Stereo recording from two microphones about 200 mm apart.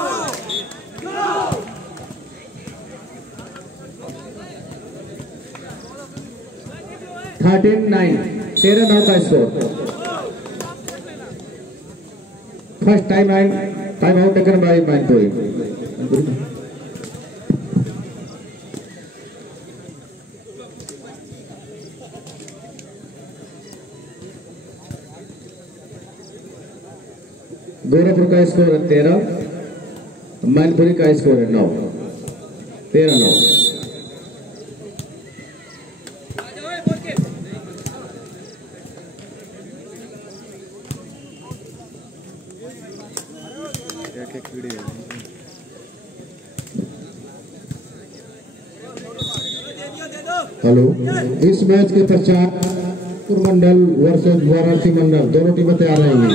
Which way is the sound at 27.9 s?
55° right (ahead or behind).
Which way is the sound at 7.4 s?
55° right (ahead or behind).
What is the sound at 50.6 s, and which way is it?
A man's voice, 55° right (ahead or behind).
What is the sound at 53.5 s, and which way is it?
A man's voice, 55° right (ahead or behind).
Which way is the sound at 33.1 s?
10° right (ahead or behind).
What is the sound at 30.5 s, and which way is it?
A man's voice, 55° right (ahead or behind).